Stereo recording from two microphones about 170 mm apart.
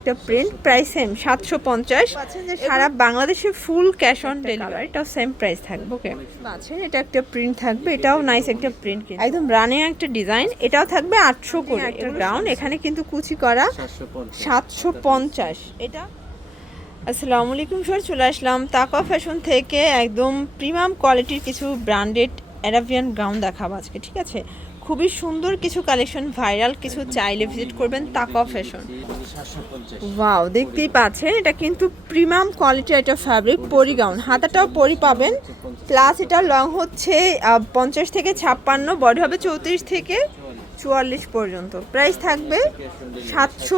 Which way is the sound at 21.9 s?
5° right (ahead or behind).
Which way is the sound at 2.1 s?
20° right (ahead or behind).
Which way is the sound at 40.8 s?
15° right (ahead or behind).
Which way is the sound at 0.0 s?
15° right (ahead or behind).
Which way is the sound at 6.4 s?
25° right (ahead or behind).